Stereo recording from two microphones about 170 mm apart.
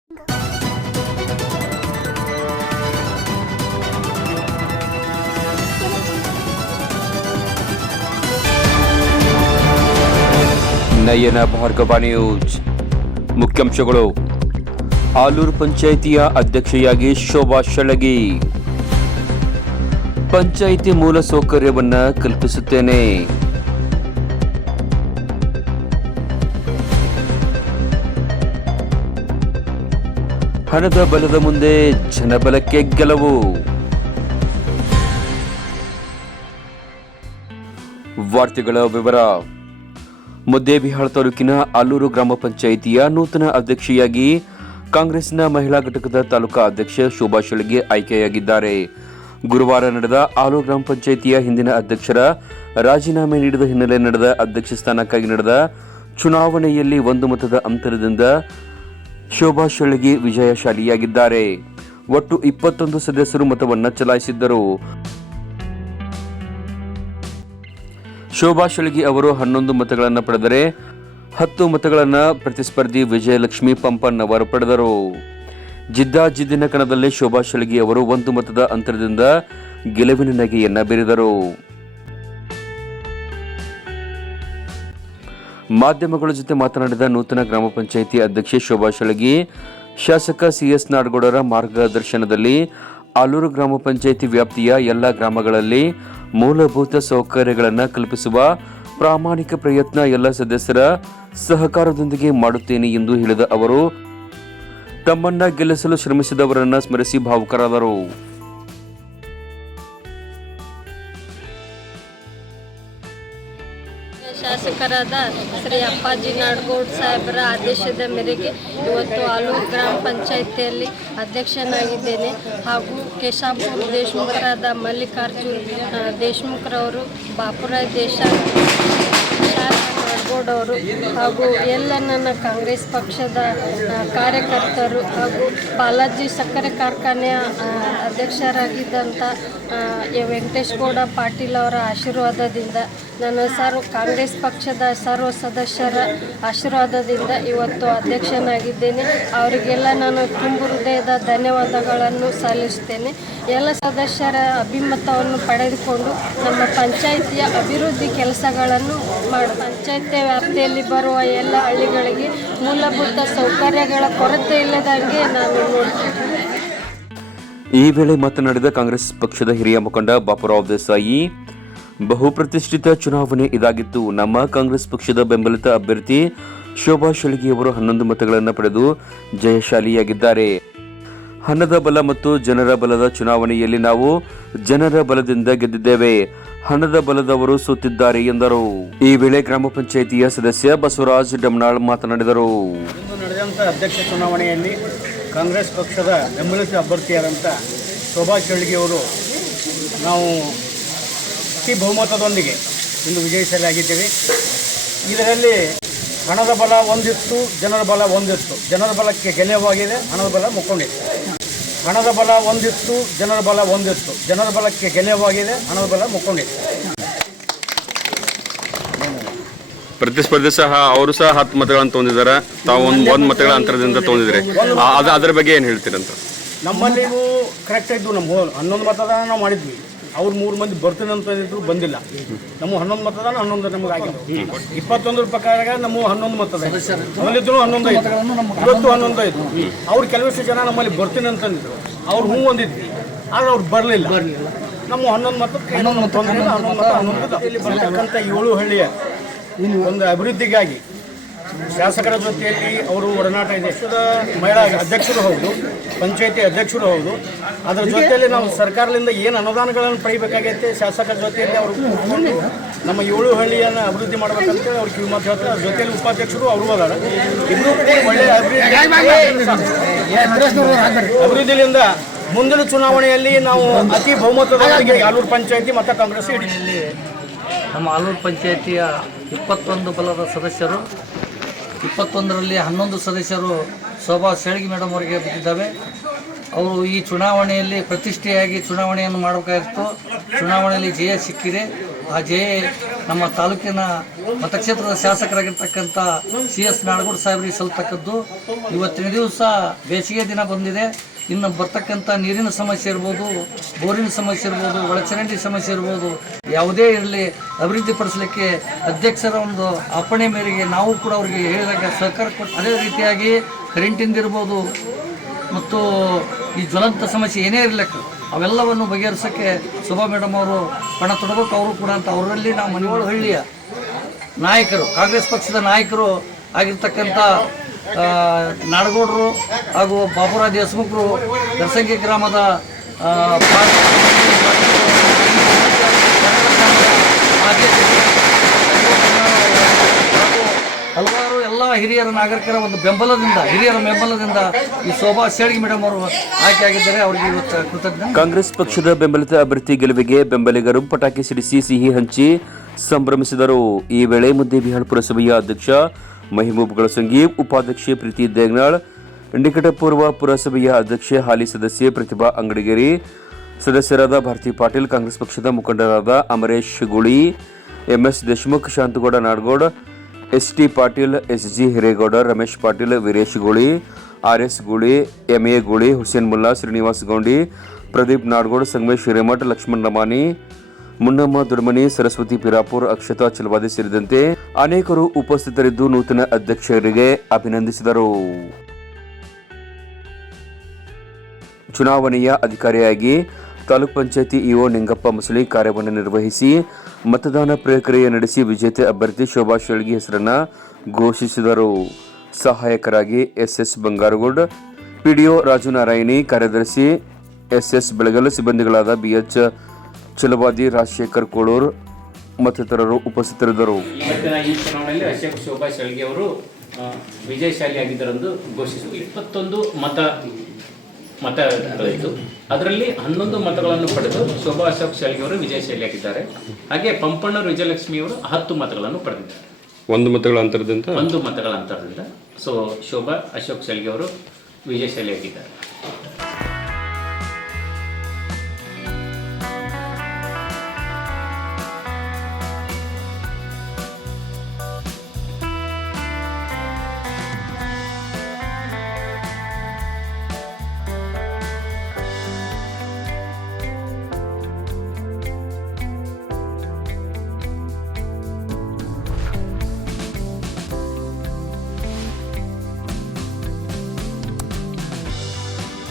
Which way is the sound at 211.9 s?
15° left (ahead or behind).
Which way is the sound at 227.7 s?
15° left (ahead or behind).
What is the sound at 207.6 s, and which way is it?
A man's voice, 15° left (ahead or behind).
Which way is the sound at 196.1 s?
15° left (ahead or behind).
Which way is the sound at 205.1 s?
15° left (ahead or behind).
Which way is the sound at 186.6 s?
10° left (ahead or behind).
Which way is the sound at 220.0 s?
5° right (ahead or behind).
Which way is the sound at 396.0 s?
15° left (ahead or behind).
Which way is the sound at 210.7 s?
15° left (ahead or behind).